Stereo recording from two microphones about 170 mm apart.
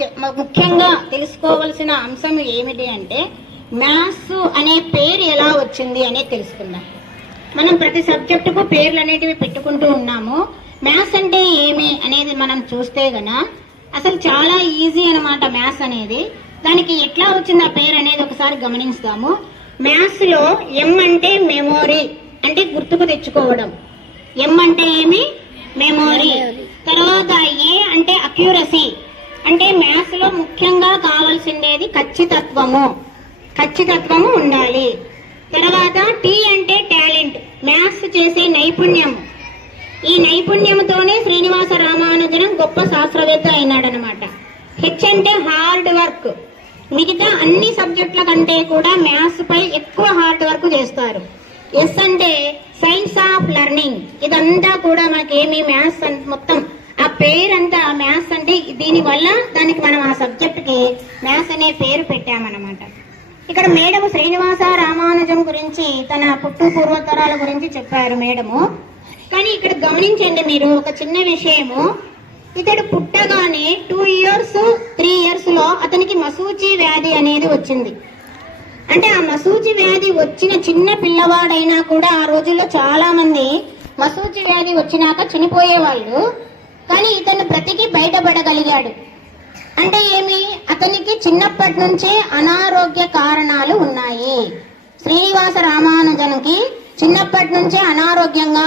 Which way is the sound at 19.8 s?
40° right (ahead or behind).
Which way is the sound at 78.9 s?
20° right (ahead or behind).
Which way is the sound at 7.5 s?
35° right (ahead or behind).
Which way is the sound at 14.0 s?
35° right (ahead or behind).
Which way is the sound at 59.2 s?
30° right (ahead or behind).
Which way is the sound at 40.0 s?
35° right (ahead or behind).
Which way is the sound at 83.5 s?
20° right (ahead or behind).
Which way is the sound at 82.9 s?
40° right (ahead or behind).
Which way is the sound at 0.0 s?
25° right (ahead or behind).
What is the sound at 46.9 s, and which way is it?
Child singing, 30° right (ahead or behind).